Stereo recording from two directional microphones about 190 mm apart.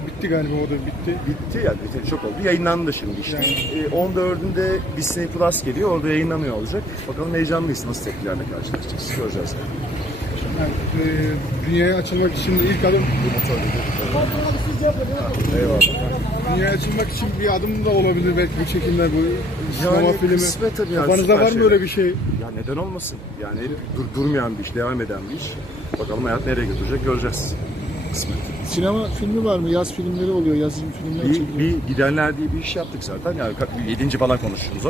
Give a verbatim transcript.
Bitti galiba, o da bitti. Bitti ya, yani çok oldu. Yayınlandı şimdi işte. Yani. E, on dördünde Disney Plus geliyor, orada yayınlanıyor olacak. Bakalım heyecanlıyız, nasıl tepkilerle karşılaşacağız. Göreceğiz. Yani, e, dünyaya açılmak için ilk adım... Eyvallah. Dünyaya açılmak için bir adım da olabilir belki bu çekimler, bu sinema filmi. Kısmet tabii yani. Kafanızda var mı öyle bir şey? Ya neden olmasın? Yani dur, durmayan bir iş, devam eden bir iş. Bakalım hayat nereye götürecek, göreceğiz. Kısmet. Sinema filmi var mı? Yaz filmleri oluyor, yazın filmler çekiliyor. Bir, bir Gidenler diye bir iş yaptık zaten. Yani yedinci falan konuşuyoruz.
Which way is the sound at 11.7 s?
65° left (ahead or behind).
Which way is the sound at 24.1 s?
15° left (ahead or behind).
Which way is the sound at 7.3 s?
15° left (ahead or behind).